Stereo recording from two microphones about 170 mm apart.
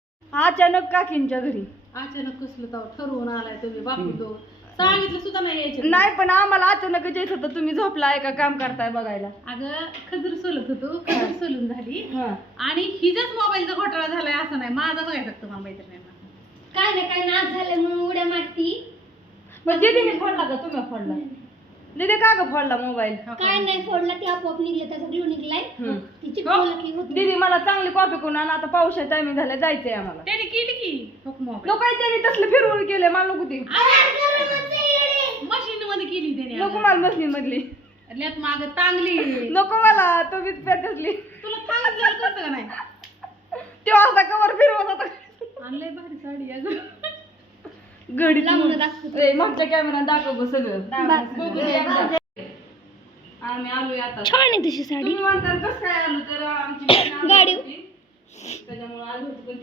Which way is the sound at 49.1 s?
20° left (ahead or behind).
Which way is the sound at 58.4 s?
40° left (ahead or behind).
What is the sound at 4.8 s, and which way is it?
A woman's voice, 25° left (ahead or behind).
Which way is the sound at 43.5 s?
10° left (ahead or behind).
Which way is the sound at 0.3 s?
5° left (ahead or behind).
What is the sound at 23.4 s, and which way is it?
A woman's voice, 40° right (ahead or behind).